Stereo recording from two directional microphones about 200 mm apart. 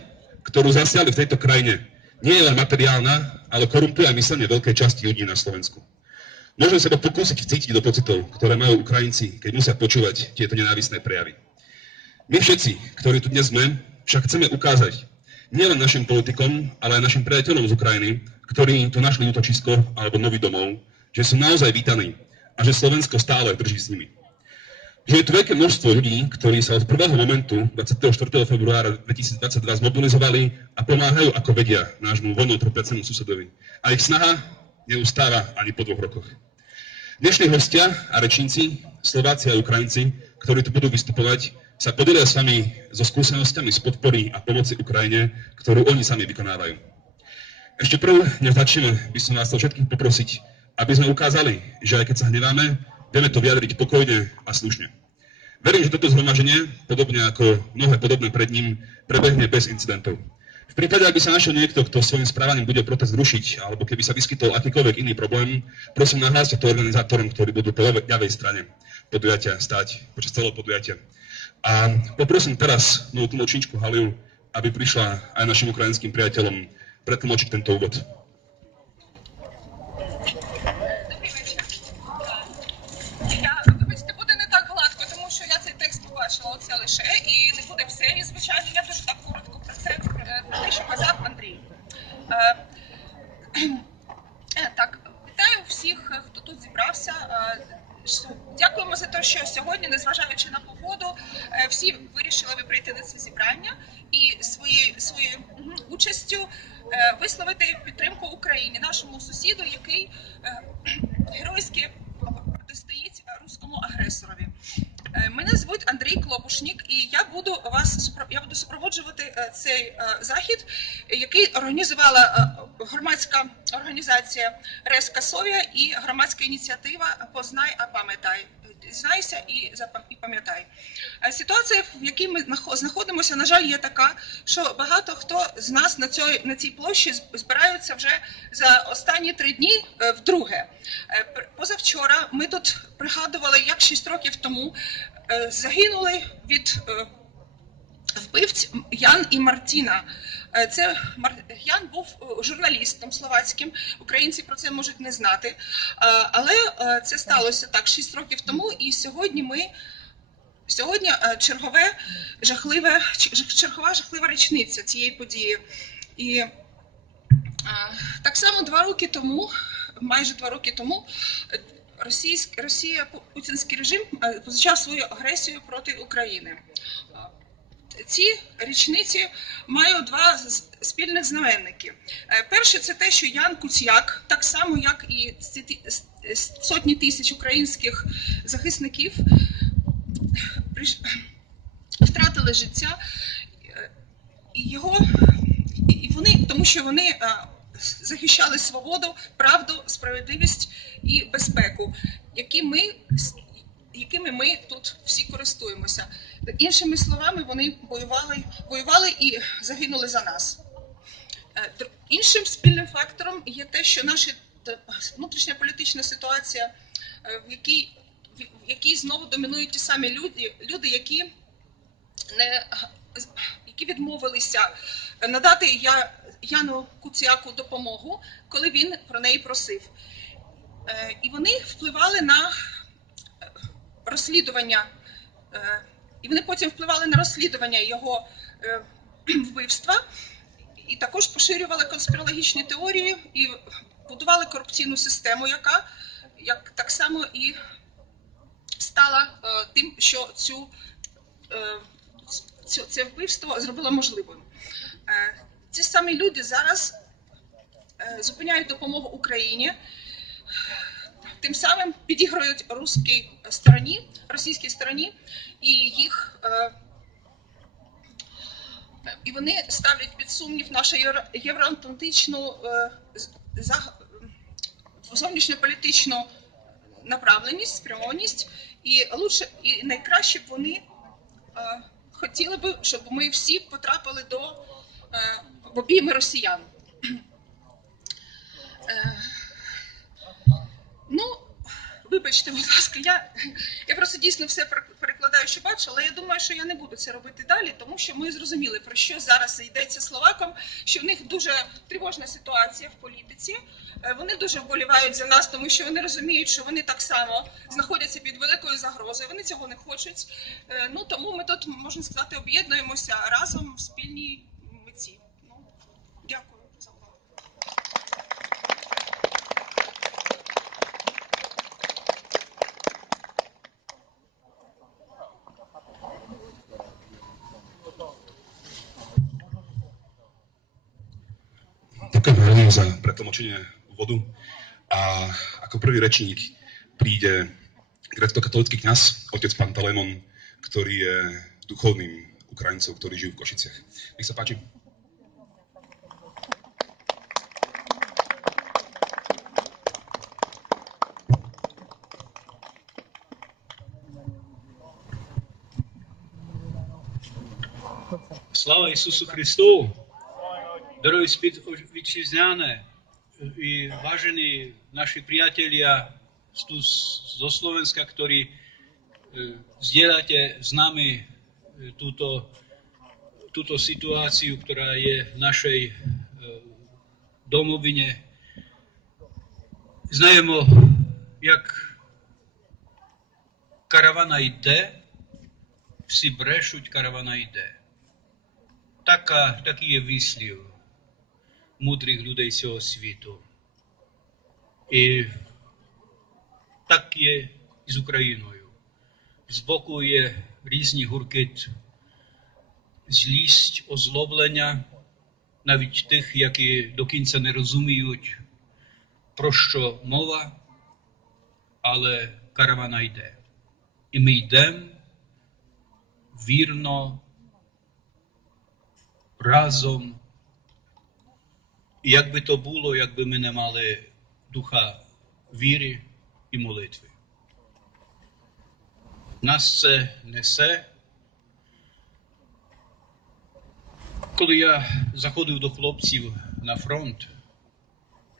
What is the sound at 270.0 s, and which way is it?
A woman's voice, 25° right (ahead or behind).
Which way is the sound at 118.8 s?
25° right (ahead or behind).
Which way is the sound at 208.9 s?
30° right (ahead or behind).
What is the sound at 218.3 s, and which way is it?
A woman's voice, 15° left (ahead or behind).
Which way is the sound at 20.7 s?
25° right (ahead or behind).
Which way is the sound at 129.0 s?
25° right (ahead or behind).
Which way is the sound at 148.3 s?
25° right (ahead or behind).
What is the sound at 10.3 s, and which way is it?
Speech, 25° right (ahead or behind).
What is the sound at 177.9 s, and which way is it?
A woman's voice, 25° right (ahead or behind).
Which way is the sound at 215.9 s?
30° right (ahead or behind).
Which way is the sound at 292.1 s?
25° right (ahead or behind).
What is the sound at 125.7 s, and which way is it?
A woman's voice, 25° right (ahead or behind).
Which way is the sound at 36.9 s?
25° right (ahead or behind).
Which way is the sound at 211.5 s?
25° right (ahead or behind).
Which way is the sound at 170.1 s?
30° right (ahead or behind).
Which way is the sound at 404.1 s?
25° right (ahead or behind).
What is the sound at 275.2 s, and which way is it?
A woman's voice, 25° right (ahead or behind).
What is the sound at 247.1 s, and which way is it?
A man's voice, 25° right (ahead or behind).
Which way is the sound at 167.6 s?
25° right (ahead or behind).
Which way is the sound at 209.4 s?
50° right (ahead or behind).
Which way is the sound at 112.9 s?
25° right (ahead or behind).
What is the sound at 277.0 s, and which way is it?
Speech, 25° right (ahead or behind).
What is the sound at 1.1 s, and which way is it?
Speech, 25° right (ahead or behind).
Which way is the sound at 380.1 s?
25° right (ahead or behind).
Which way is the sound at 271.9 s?
25° right (ahead or behind).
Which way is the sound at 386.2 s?
25° right (ahead or behind).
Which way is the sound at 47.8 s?
25° right (ahead or behind).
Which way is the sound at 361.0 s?
25° right (ahead or behind).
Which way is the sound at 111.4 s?
25° right (ahead or behind).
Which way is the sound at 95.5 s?
25° right (ahead or behind).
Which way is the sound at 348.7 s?
5° right (ahead or behind).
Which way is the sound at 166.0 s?
25° right (ahead or behind).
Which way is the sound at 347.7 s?
40° left (ahead or behind).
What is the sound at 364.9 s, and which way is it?
A man's voice, 20° right (ahead or behind).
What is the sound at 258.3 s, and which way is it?
A woman's voice, 25° right (ahead or behind).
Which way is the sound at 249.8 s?
25° right (ahead or behind).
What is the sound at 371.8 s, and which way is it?
Speech, 25° right (ahead or behind).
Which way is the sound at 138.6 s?
25° right (ahead or behind).